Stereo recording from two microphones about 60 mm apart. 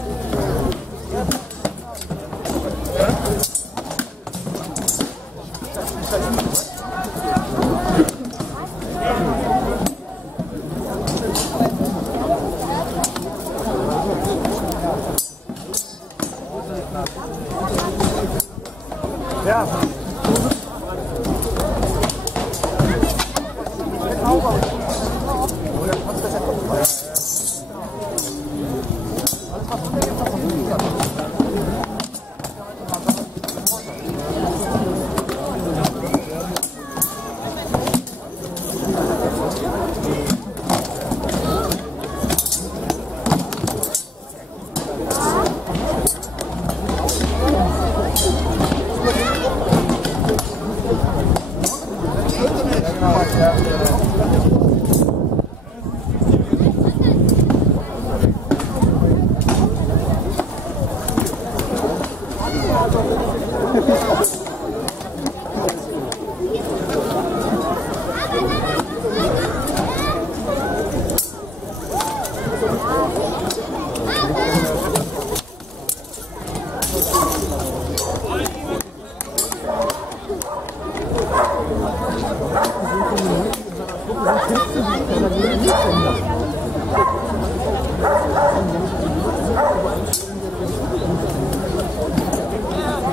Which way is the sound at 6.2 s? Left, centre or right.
Centre.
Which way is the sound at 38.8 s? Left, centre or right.
Left.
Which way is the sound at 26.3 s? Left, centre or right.
Centre.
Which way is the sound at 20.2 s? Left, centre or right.
Centre.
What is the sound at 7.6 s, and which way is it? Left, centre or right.
Run, centre.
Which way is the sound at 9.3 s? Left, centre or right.
Centre.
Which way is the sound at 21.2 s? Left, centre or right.
Centre.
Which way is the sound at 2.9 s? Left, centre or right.
Centre.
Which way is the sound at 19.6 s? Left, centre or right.
Centre.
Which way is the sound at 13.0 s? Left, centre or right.
Centre.